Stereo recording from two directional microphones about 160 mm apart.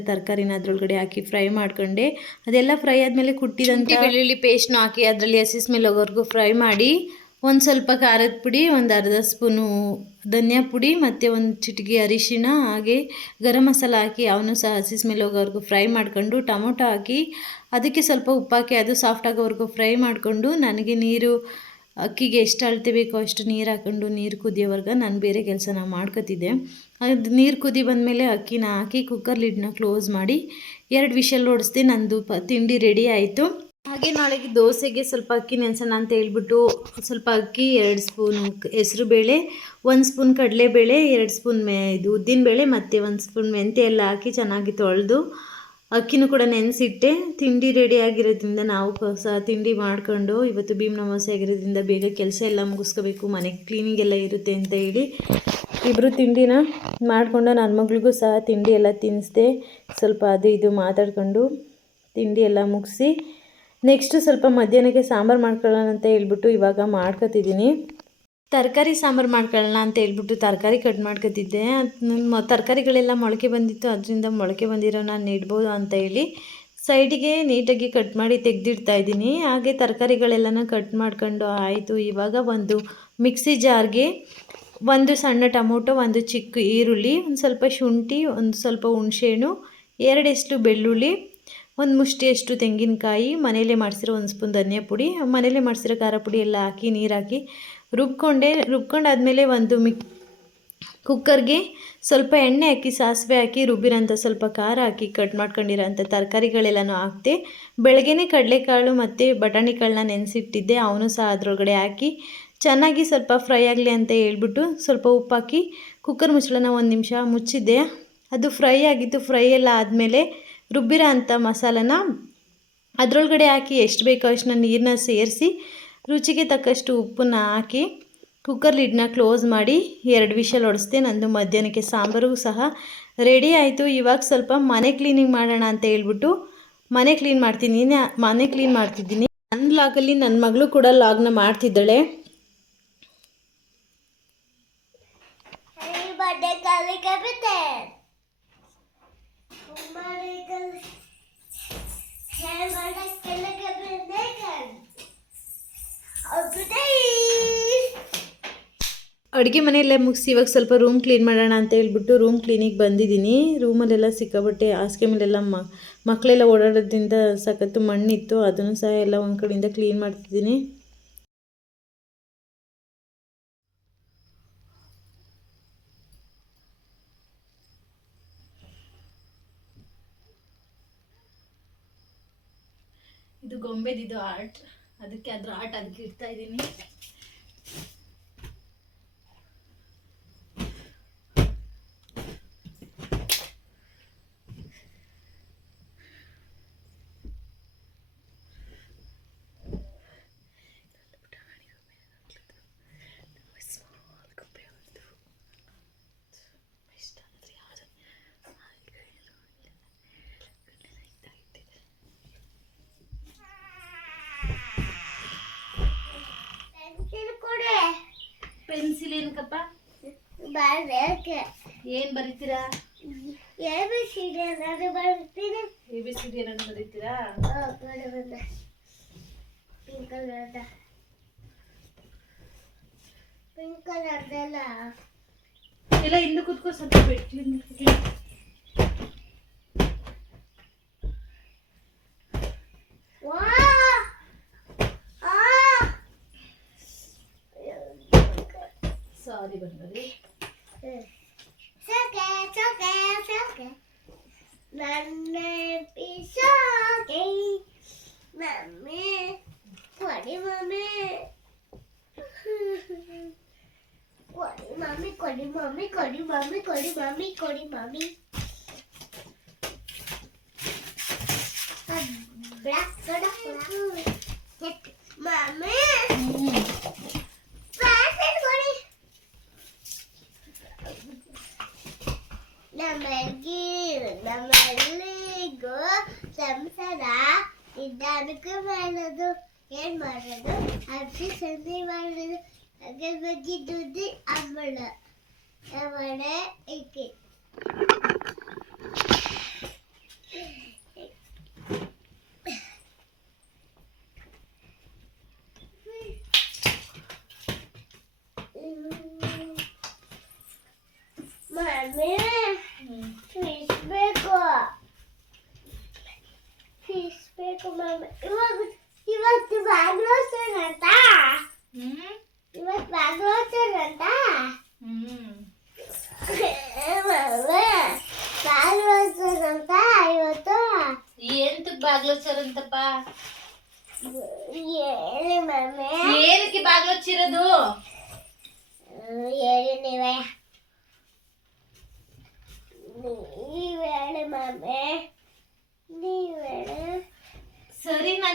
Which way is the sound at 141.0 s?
50° left (ahead or behind).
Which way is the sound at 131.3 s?
50° left (ahead or behind).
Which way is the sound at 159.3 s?
20° left (ahead or behind).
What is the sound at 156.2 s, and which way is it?
A child's voice, 5° left (ahead or behind).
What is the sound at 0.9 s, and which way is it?
A woman's voice, 70° left (ahead or behind).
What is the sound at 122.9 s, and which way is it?
A woman's voice, 50° left (ahead or behind).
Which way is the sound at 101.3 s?
50° left (ahead or behind).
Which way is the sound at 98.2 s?
50° left (ahead or behind).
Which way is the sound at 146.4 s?
20° left (ahead or behind).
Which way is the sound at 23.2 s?
50° left (ahead or behind).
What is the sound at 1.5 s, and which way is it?
A woman's voice, 55° left (ahead or behind).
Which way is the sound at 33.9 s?
35° left (ahead or behind).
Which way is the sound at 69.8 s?
55° left (ahead or behind).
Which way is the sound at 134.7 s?
50° left (ahead or behind).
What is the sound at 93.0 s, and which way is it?
A woman's voice, 50° left (ahead or behind).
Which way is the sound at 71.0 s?
35° left (ahead or behind).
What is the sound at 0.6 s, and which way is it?
A woman's voice, 45° left (ahead or behind).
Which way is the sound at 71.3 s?
55° left (ahead or behind).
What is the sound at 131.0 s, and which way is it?
Speech, 35° left (ahead or behind).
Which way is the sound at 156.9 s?
10° left (ahead or behind).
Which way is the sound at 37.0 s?
30° left (ahead or behind).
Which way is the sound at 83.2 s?
55° left (ahead or behind).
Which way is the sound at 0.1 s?
60° left (ahead or behind).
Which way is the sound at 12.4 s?
40° left (ahead or behind).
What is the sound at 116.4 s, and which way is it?
A woman's voice, 45° left (ahead or behind).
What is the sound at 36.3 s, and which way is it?
Speech, 20° left (ahead or behind).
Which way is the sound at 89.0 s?
55° left (ahead or behind).